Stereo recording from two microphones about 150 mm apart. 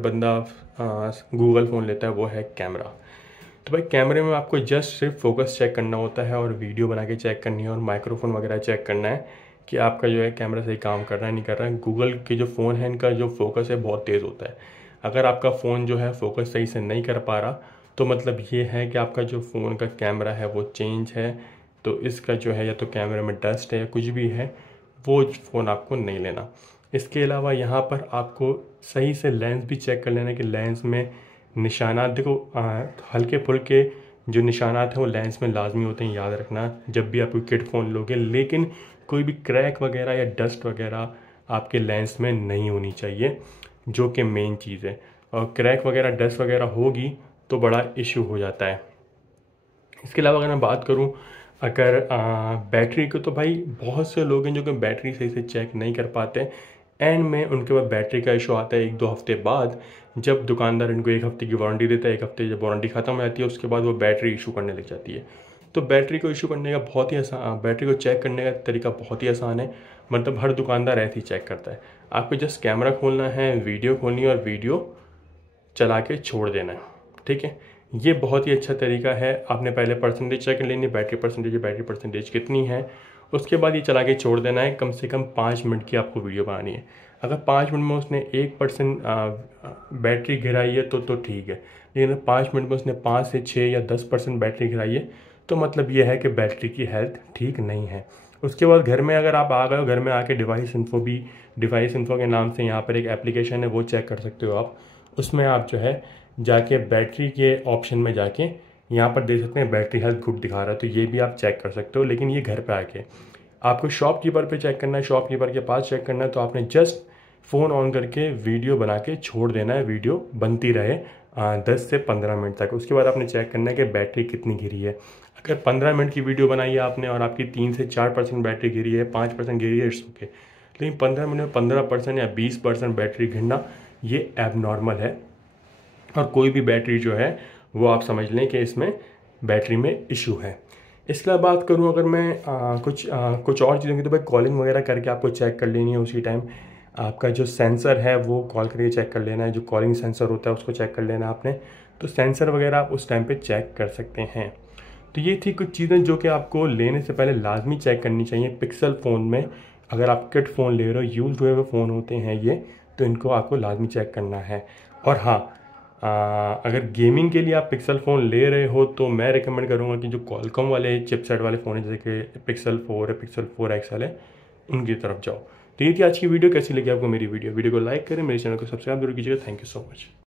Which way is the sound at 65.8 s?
5° right (ahead or behind).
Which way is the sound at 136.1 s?
5° left (ahead or behind).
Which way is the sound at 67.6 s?
Centre (ahead or behind).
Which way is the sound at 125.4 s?
5° left (ahead or behind).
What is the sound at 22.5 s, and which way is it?
Speech, 10° left (ahead or behind).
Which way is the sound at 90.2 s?
15° left (ahead or behind).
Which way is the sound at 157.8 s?
15° left (ahead or behind).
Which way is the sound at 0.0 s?
5° right (ahead or behind).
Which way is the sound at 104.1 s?
30° left (ahead or behind).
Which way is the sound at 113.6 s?
10° left (ahead or behind).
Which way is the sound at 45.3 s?
10° left (ahead or behind).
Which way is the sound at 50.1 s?
10° left (ahead or behind).